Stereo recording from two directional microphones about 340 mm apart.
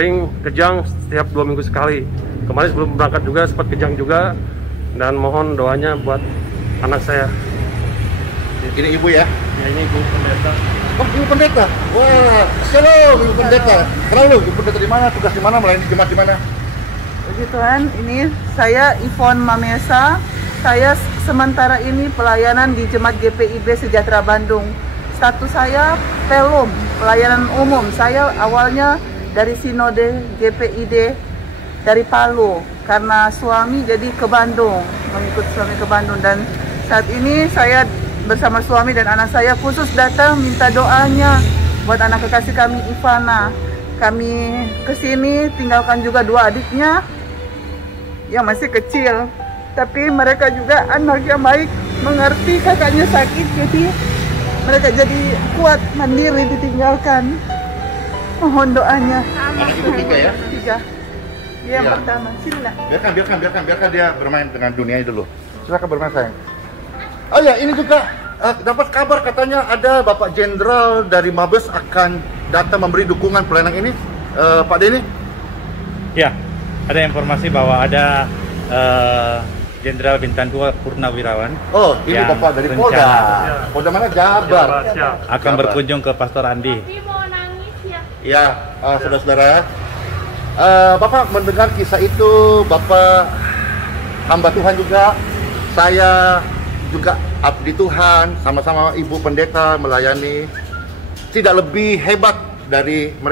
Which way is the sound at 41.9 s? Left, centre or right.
Centre.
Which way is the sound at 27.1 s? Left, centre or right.
Centre.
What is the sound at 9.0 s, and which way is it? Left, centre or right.
Speech, left.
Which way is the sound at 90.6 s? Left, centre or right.
Centre.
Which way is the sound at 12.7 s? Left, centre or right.
Left.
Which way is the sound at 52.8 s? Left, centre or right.
Centre.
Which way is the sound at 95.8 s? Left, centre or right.
Centre.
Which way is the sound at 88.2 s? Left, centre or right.
Centre.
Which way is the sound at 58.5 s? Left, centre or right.
Centre.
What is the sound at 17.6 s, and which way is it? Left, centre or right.
Speech, centre.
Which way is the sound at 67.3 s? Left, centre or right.
Centre.